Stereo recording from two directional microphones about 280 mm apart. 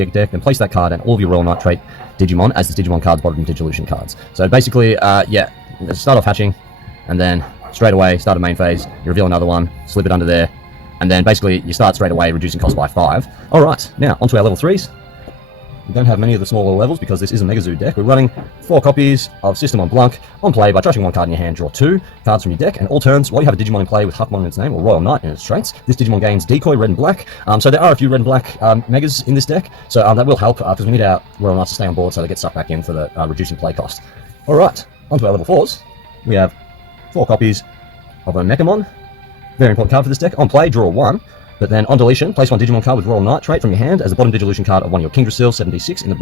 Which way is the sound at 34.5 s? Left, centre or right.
Centre.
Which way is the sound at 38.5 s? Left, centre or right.
Centre.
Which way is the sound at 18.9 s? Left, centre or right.
Centre.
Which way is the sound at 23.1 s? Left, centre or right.
Centre.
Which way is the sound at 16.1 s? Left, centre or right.
Centre.